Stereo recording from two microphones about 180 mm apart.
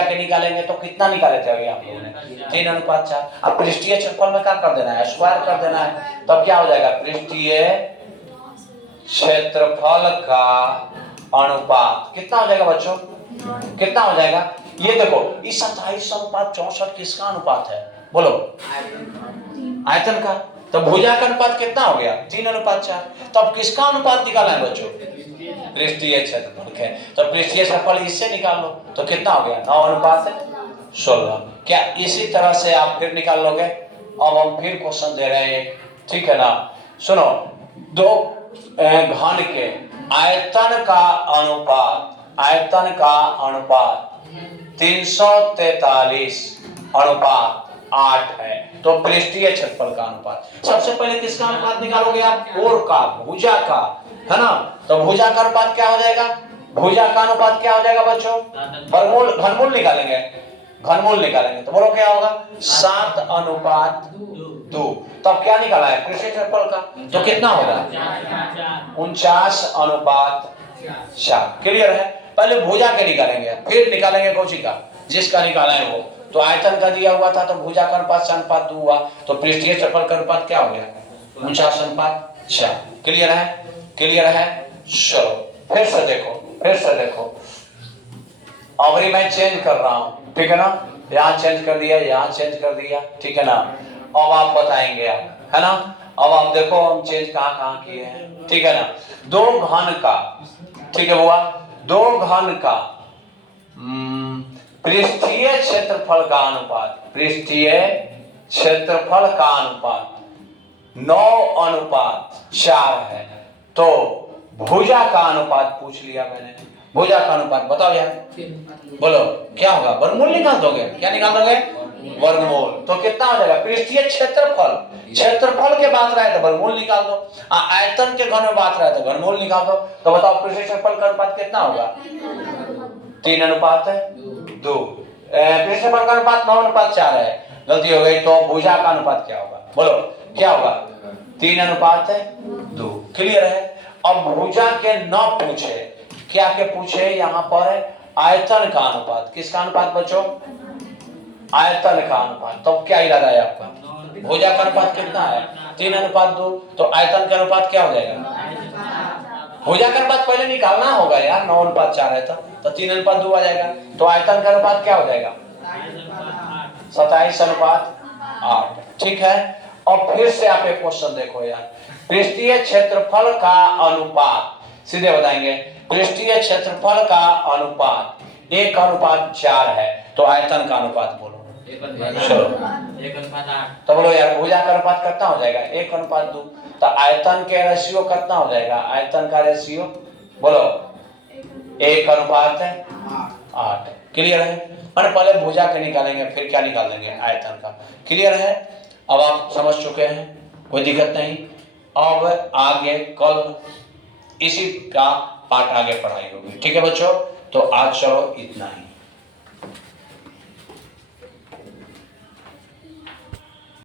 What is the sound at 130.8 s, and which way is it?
A man's voice, 20° right (ahead or behind).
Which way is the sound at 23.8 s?
25° right (ahead or behind).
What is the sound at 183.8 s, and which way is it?
A man's voice, 25° right (ahead or behind).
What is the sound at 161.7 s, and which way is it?
A man's voice, 30° right (ahead or behind).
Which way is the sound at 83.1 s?
25° right (ahead or behind).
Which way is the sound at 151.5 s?
20° right (ahead or behind).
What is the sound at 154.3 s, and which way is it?
A man's voice, 30° right (ahead or behind).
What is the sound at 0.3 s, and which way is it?
A man's voice, 25° right (ahead or behind).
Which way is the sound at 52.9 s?
25° right (ahead or behind).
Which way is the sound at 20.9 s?
30° right (ahead or behind).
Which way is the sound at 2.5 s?
25° right (ahead or behind).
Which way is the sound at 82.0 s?
35° right (ahead or behind).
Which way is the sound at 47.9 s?
20° right (ahead or behind).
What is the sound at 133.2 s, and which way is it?
A man's voice, 25° right (ahead or behind).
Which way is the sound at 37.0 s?
20° right (ahead or behind).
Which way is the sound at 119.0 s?
30° right (ahead or behind).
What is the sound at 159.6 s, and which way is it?
A man's voice, 30° right (ahead or behind).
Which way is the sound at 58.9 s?
20° right (ahead or behind).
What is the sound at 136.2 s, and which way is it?
A man's voice, 20° right (ahead or behind).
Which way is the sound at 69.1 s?
20° right (ahead or behind).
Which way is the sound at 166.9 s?
25° right (ahead or behind).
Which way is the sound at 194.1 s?
30° right (ahead or behind).